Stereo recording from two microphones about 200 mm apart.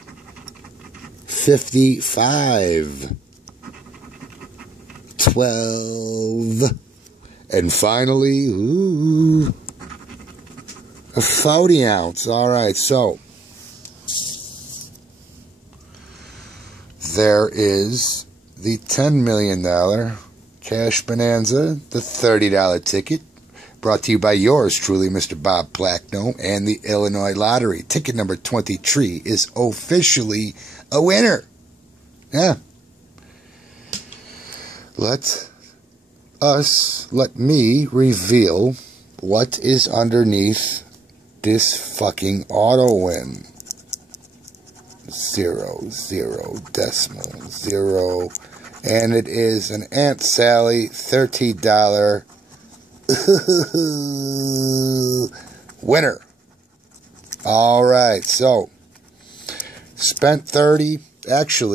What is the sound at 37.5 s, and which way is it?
Speech, 5° right (ahead or behind).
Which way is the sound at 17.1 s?
5° right (ahead or behind).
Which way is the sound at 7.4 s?
25° left (ahead or behind).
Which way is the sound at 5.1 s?
45° left (ahead or behind).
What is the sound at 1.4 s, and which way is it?
Speech, 40° left (ahead or behind).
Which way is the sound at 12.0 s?
30° left (ahead or behind).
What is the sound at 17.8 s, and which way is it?
Speech, 20° left (ahead or behind).